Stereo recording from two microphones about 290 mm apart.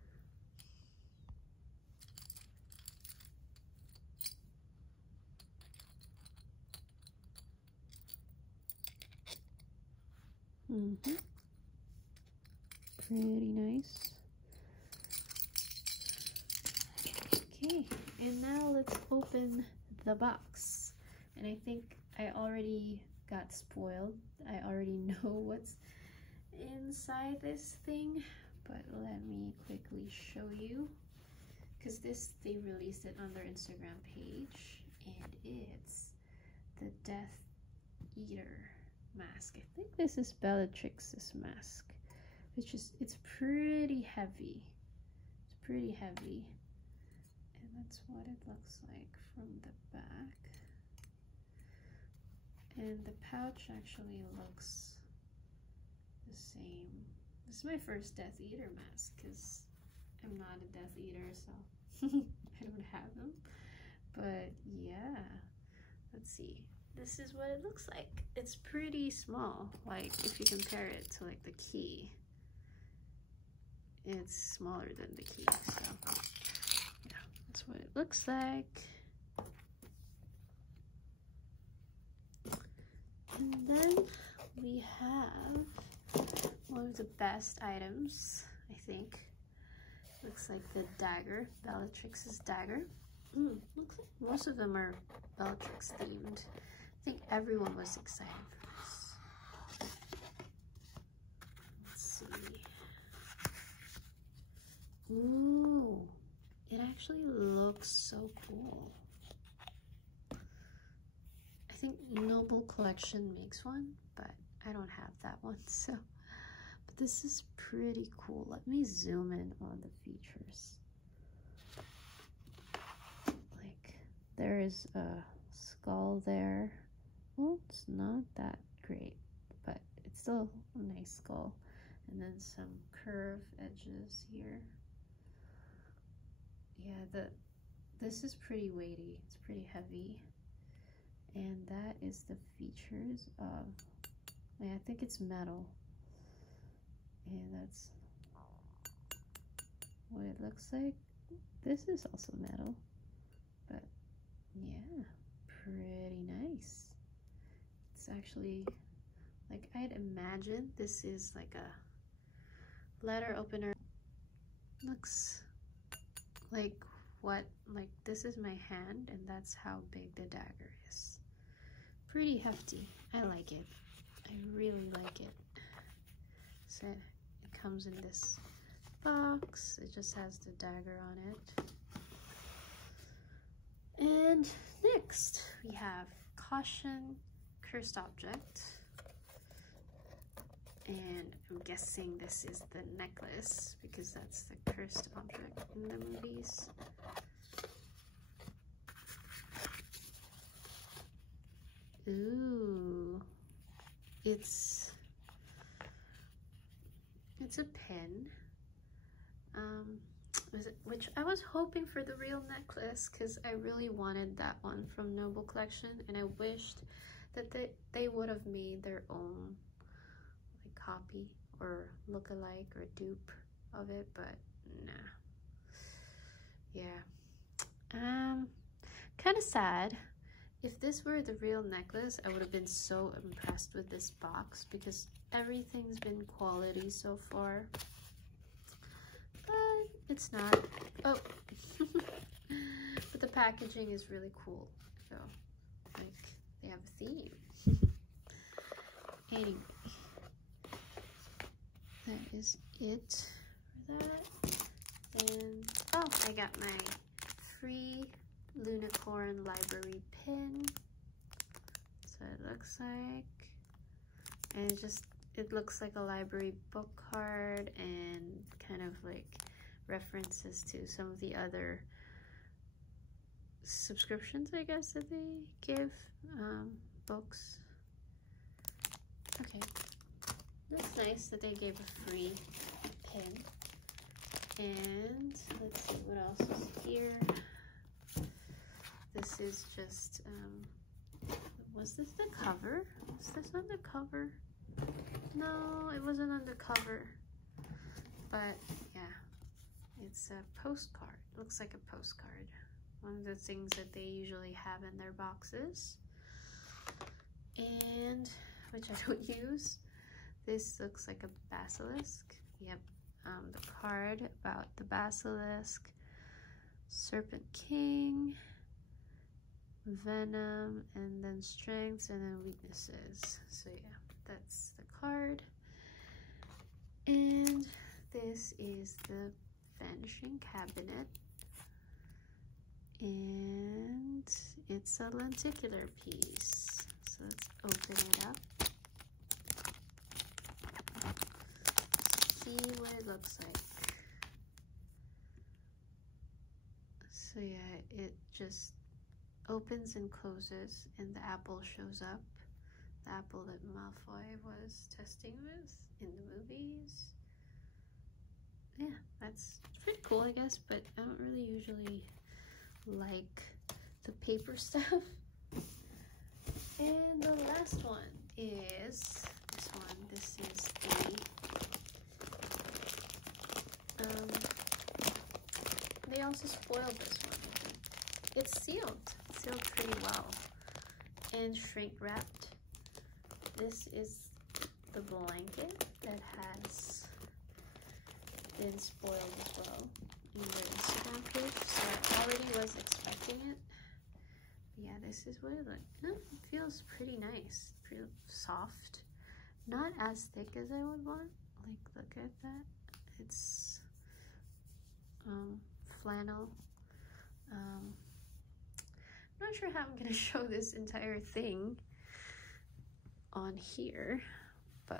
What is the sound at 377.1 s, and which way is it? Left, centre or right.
Crumpling, left.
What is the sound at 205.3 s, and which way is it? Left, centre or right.
Biting, centre.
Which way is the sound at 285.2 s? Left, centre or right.
Left.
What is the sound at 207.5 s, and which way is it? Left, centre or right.
Speech, centre.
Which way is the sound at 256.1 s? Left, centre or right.
Centre.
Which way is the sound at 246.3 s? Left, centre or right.
Centre.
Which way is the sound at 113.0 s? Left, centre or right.
Centre.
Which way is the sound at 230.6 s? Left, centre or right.
Centre.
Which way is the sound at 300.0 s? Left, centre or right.
Centre.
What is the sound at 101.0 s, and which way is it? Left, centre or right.
Bird, centre.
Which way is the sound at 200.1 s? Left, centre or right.
Centre.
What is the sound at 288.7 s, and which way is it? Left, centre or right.
Speech, centre.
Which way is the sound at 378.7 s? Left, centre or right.
Centre.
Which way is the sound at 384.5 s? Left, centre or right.
Left.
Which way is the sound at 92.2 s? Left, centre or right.
Centre.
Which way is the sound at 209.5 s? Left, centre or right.
Centre.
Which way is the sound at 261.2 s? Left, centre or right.
Centre.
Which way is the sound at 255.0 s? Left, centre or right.
Centre.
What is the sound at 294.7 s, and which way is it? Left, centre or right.
Mechanisms, left.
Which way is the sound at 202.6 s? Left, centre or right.
Right.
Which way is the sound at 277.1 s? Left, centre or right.
Centre.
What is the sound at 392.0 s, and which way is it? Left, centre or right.
Crumpling, centre.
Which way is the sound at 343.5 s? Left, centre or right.
Centre.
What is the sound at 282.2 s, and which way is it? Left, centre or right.
Speech, left.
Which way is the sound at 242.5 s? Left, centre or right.
Centre.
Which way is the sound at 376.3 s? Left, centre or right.
Left.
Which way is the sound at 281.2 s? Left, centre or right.
Centre.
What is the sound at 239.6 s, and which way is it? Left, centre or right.
Speech, centre.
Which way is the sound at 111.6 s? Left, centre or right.
Centre.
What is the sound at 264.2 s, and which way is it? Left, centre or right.
Speech, centre.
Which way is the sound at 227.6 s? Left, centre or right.
Centre.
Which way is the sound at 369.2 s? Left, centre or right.
Centre.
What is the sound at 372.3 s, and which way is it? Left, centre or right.
Crumpling, left.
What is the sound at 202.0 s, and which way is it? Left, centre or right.
Speech, centre.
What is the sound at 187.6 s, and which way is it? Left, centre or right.
Speech, centre.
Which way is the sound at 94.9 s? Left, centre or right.
Centre.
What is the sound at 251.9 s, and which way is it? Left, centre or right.
A woman's voice, centre.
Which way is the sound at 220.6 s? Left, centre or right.
Centre.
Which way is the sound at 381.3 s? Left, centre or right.
Centre.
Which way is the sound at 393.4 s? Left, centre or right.
Centre.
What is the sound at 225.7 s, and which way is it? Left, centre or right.
Gasp, centre.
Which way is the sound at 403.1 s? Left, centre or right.
Centre.